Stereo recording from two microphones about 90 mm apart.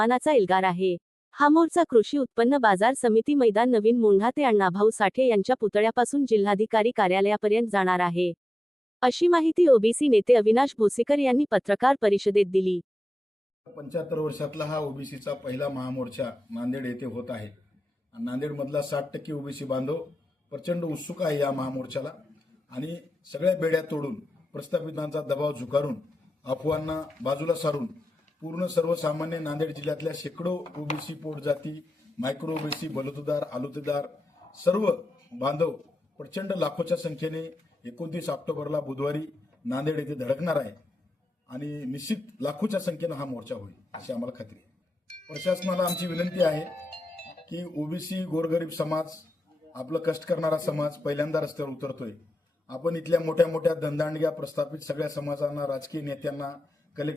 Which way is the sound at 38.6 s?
35° left (ahead or behind).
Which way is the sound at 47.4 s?
40° left (ahead or behind).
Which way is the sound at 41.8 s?
40° left (ahead or behind).